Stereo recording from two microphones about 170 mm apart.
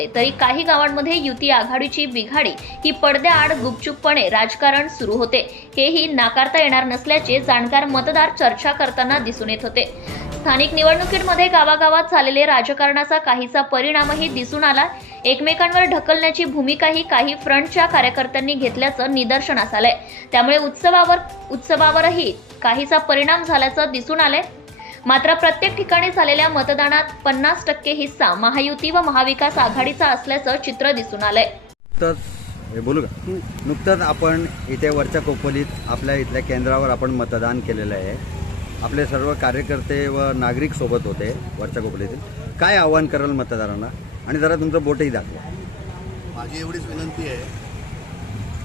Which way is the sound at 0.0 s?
10° left (ahead or behind).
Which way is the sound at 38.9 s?
65° left (ahead or behind).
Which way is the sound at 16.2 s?
10° left (ahead or behind).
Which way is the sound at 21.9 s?
10° left (ahead or behind).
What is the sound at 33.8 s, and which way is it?
Speech, 55° left (ahead or behind).